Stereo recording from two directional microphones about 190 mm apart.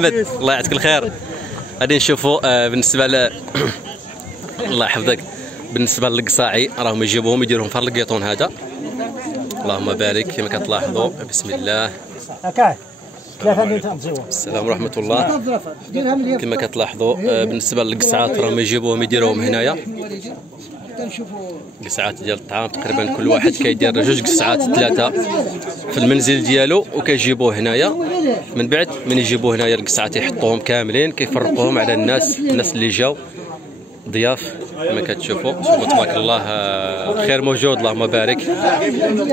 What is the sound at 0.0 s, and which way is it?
Speech, centre (ahead or behind).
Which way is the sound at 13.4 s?
15° left (ahead or behind).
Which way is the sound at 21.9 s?
Centre (ahead or behind).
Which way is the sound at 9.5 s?
Centre (ahead or behind).